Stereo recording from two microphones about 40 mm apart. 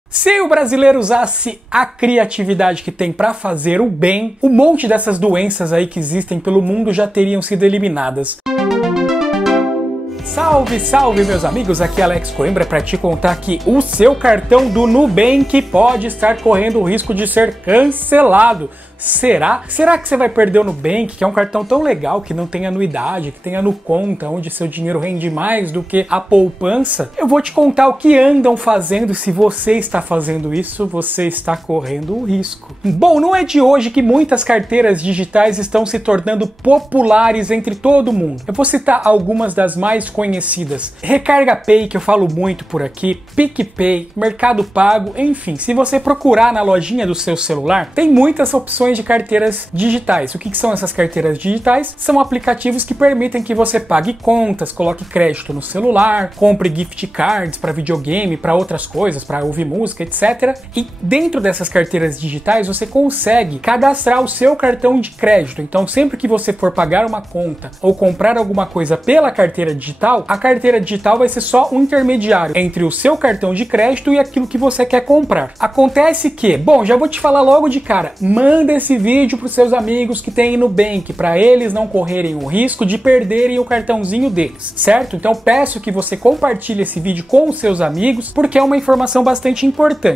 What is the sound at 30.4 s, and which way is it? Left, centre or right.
Speech, right.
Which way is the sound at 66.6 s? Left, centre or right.
Right.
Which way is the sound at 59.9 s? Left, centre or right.
Right.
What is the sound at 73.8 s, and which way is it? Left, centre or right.
Speech, right.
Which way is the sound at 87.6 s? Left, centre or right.
Right.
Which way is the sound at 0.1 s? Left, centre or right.
Right.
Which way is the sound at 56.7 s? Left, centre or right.
Right.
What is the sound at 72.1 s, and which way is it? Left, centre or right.
Speech, right.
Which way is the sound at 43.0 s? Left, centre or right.
Right.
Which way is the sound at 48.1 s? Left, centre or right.
Right.